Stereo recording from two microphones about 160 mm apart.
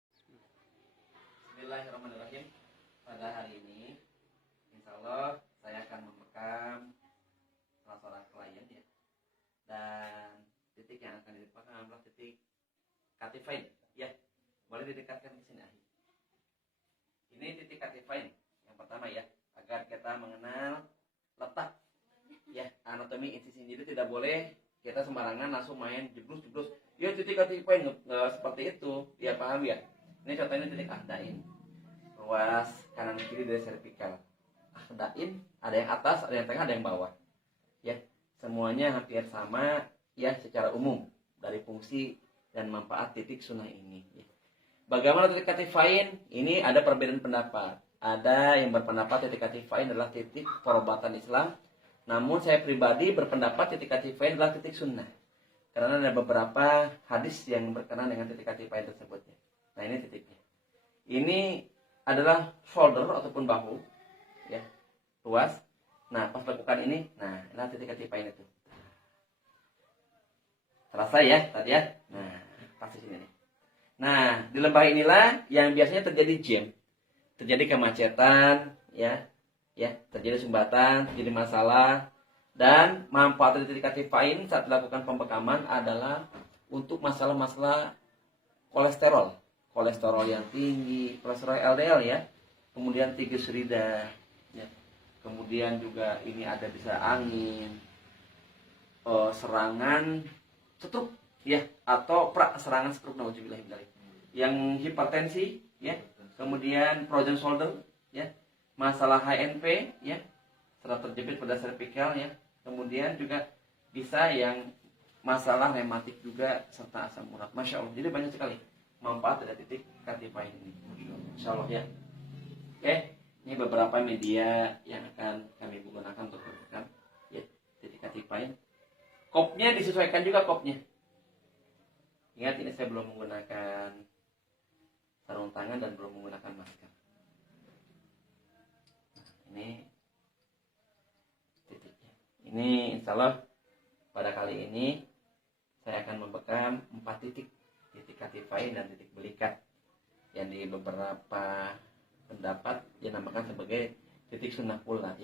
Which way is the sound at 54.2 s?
20° left (ahead or behind).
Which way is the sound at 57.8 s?
15° left (ahead or behind).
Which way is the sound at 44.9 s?
30° left (ahead or behind).